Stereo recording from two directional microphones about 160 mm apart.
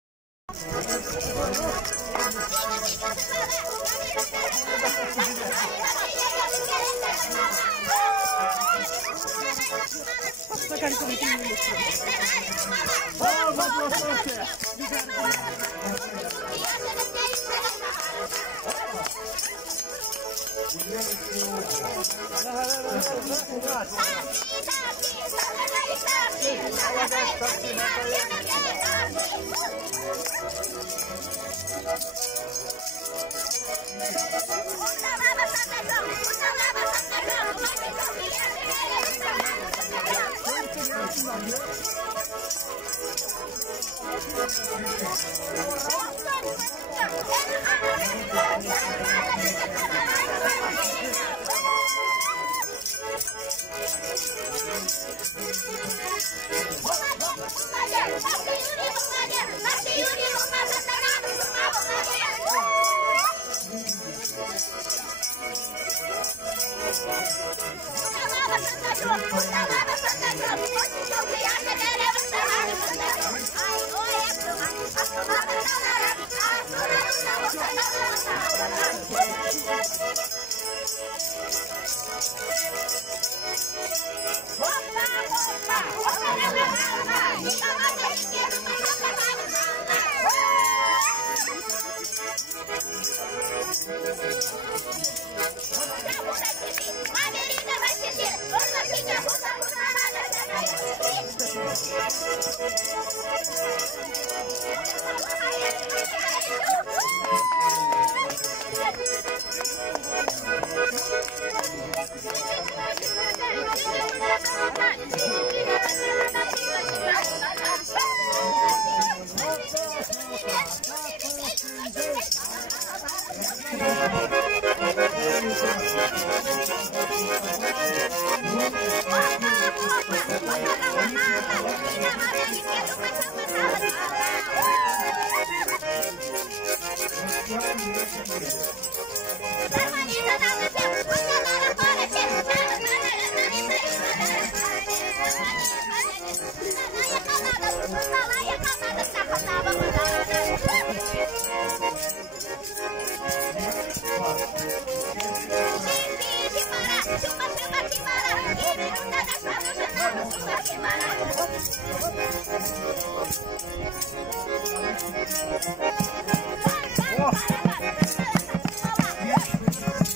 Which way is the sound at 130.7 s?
5° left (ahead or behind).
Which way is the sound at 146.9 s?
35° left (ahead or behind).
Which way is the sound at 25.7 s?
15° left (ahead or behind).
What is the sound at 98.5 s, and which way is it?
Jingle bell, 10° left (ahead or behind).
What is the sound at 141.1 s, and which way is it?
Music, 20° left (ahead or behind).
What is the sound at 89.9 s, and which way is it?
Music, 40° left (ahead or behind).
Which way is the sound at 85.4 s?
10° left (ahead or behind).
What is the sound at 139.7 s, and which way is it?
Music, 10° right (ahead or behind).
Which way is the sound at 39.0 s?
10° left (ahead or behind).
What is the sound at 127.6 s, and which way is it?
Music, 5° right (ahead or behind).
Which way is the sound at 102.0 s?
20° right (ahead or behind).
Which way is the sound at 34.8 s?
10° left (ahead or behind).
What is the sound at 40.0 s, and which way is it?
Dog, 15° left (ahead or behind).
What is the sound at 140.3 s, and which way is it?
Music, 5° left (ahead or behind).